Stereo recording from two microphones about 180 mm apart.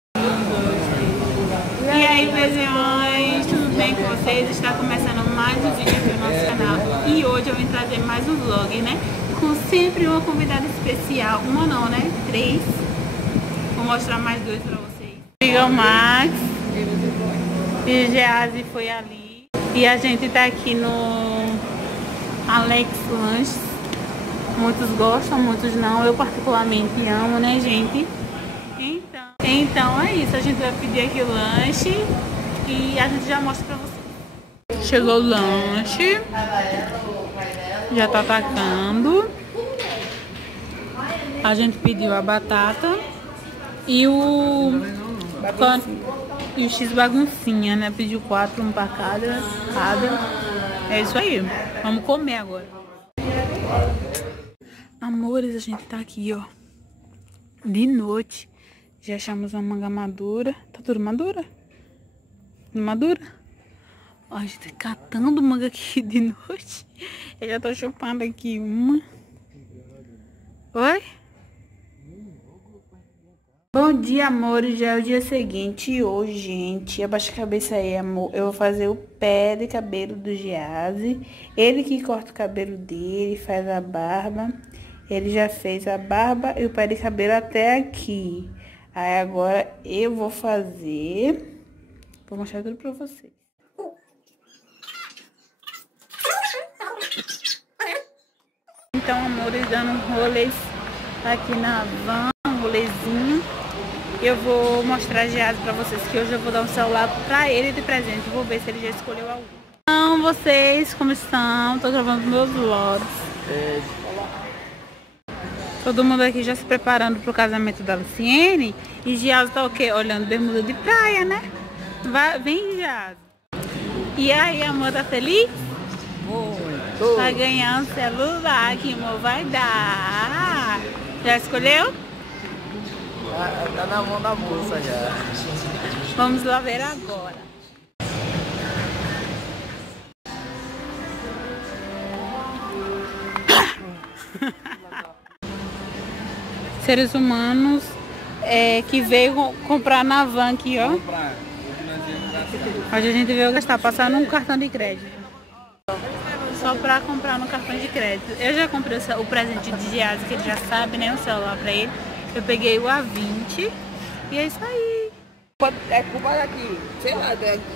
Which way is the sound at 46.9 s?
5° right (ahead or behind).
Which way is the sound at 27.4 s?
40° right (ahead or behind).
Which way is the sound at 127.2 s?
5° left (ahead or behind).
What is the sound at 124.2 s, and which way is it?
Speech, 5° left (ahead or behind).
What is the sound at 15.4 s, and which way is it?
Speech, 5° right (ahead or behind).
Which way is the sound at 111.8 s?
25° right (ahead or behind).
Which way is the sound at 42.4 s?
35° right (ahead or behind).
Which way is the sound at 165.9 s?
55° right (ahead or behind).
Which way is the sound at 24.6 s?
15° right (ahead or behind).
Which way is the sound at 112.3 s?
40° right (ahead or behind).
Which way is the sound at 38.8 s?
15° right (ahead or behind).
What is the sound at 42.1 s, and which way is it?
Speech, 20° right (ahead or behind).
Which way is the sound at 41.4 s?
35° right (ahead or behind).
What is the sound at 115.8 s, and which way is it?
Speech, centre (ahead or behind).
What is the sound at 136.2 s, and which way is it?
A woman's voice, centre (ahead or behind).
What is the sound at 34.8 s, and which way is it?
A woman's voice, centre (ahead or behind).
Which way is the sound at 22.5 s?
20° right (ahead or behind).